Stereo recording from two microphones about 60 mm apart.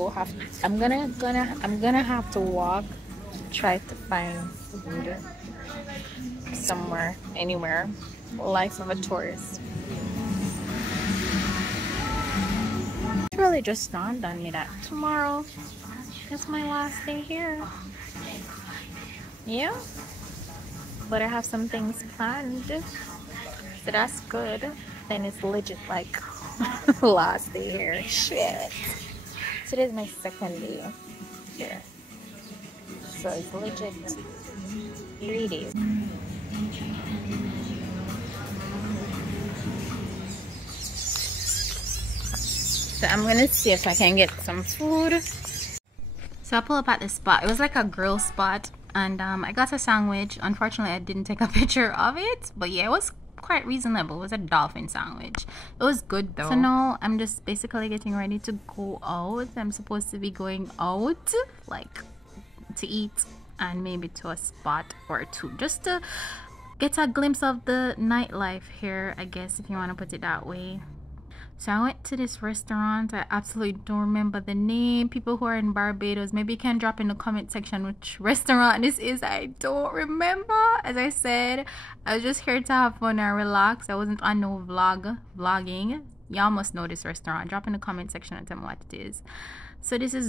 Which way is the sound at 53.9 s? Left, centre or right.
Right.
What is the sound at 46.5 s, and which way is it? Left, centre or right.
A woman's voice, centre.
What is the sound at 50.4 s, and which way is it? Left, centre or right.
A woman's voice, right.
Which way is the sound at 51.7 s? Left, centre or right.
Right.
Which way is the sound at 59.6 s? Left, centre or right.
Right.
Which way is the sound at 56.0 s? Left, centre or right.
Centre.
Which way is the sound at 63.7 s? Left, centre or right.
Centre.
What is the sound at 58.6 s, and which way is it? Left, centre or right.
A woman's voice, centre.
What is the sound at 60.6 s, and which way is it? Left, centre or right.
A woman's voice, centre.